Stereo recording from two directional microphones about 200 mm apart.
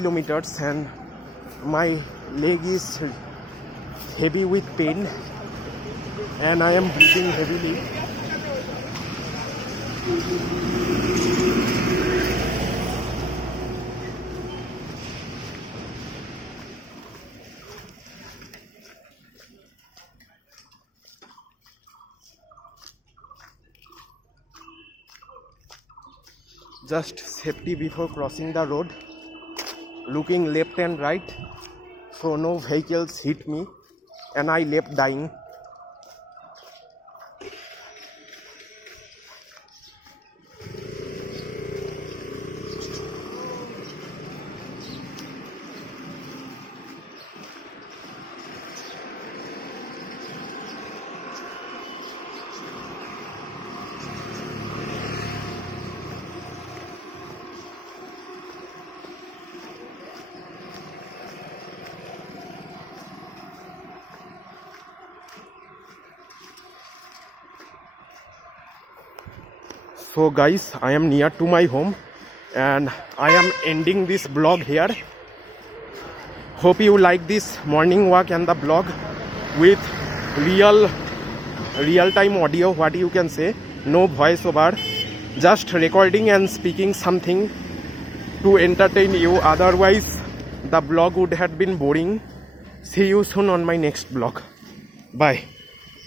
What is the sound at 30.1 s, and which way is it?
Speech, 15° left (ahead or behind).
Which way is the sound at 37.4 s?
30° left (ahead or behind).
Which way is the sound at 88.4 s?
5° left (ahead or behind).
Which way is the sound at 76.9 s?
Centre (ahead or behind).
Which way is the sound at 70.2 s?
5° left (ahead or behind).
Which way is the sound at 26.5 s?
Centre (ahead or behind).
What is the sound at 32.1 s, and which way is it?
Speech, 20° left (ahead or behind).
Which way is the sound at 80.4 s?
Centre (ahead or behind).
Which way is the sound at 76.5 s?
Centre (ahead or behind).